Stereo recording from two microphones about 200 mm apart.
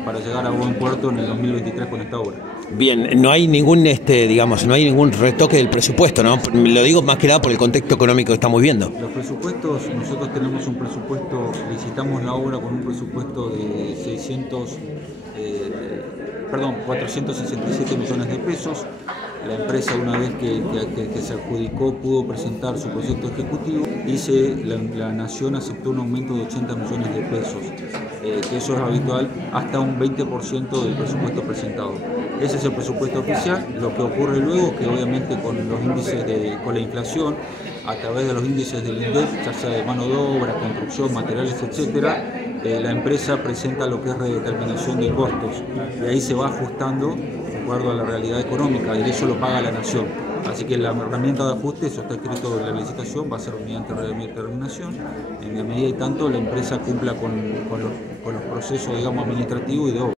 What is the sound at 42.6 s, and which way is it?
Speech, centre (ahead or behind).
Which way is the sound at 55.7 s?
Centre (ahead or behind).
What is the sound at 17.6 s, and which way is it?
Speech, 5° right (ahead or behind).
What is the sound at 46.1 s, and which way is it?
Speech, centre (ahead or behind).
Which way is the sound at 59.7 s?
Centre (ahead or behind).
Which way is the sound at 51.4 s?
Centre (ahead or behind).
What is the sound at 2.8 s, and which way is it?
Speech, 25° left (ahead or behind).